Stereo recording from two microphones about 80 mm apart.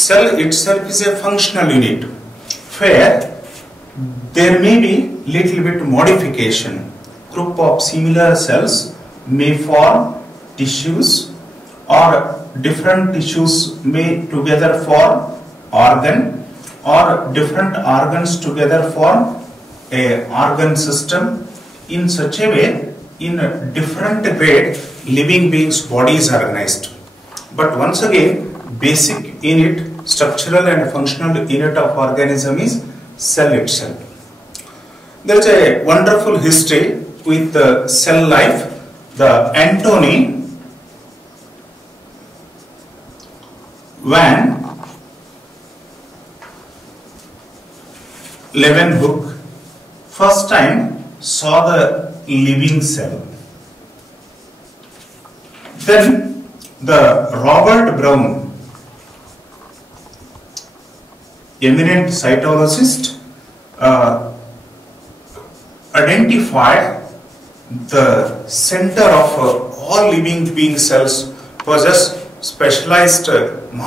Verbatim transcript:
Cell itself is a functional unit where there may be little bit modification. Group of similar cells may form tissues, or different tissues may together form organ, or different organs together form a organ system. In such a way, in a different grade, living beings' body is organized. But once again, basic unit, structural and functional unit of organism is cell itself. There is a wonderful history with the cell life. The Antony van Leeuwenhoek first time saw the living cell. Then the Robert Brown, eminent cytologist, uh, identified the center of uh, all living being cells possess specialized uh,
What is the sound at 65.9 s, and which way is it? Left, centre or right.
A man's voice, centre.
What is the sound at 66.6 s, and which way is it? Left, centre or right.
Speech, centre.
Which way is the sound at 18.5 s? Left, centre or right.
Centre.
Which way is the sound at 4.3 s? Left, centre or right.
Centre.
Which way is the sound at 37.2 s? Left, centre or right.
Centre.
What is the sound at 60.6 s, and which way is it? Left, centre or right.
Tick-tock, centre.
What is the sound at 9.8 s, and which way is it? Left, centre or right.
A man's voice, left.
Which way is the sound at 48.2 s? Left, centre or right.
Centre.